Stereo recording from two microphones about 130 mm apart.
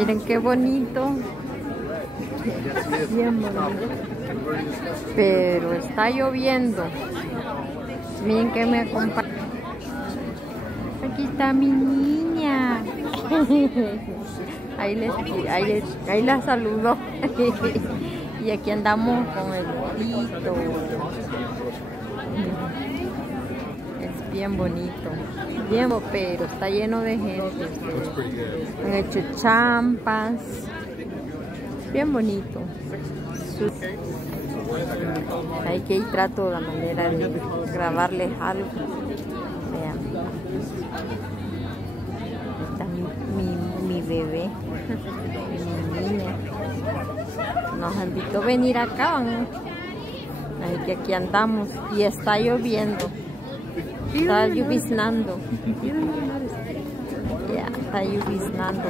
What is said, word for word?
Miren qué bonito. Bien bonito. Pero está lloviendo. Miren que me acompaña. Aquí está mi niña. Ahí, les, ahí, les, ahí la saludo. Y aquí andamos con el tito. Es bien bonito. Bien, pero está lleno de gente. Han hecho champas. Bien bonito. Hay que ir trato de la manera de grabarles algo. Vean. Esta es mi, mi, mi bebé. Mi niña. Nos invitó a venir acá, ¿no? Así que aquí andamos y está lloviendo, está lloviznando, ya, está lloviznando.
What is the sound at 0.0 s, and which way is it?
A woman's voice, centre (ahead or behind).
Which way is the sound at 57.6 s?
10° left (ahead or behind).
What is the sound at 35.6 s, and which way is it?
Speech, 15° left (ahead or behind).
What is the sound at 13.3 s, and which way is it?
A woman's voice, centre (ahead or behind).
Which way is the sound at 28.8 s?
15° right (ahead or behind).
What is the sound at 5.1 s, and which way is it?
A woman's voice, 20° right (ahead or behind).